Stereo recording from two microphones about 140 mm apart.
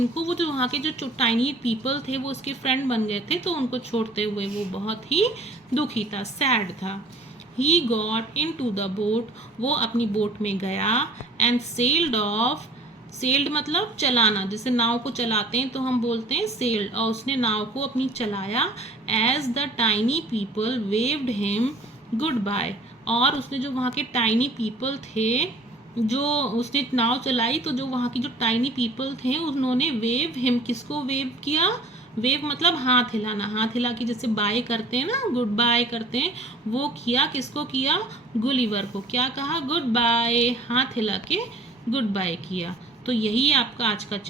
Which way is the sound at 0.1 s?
50° left (ahead or behind).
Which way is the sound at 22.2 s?
45° left (ahead or behind).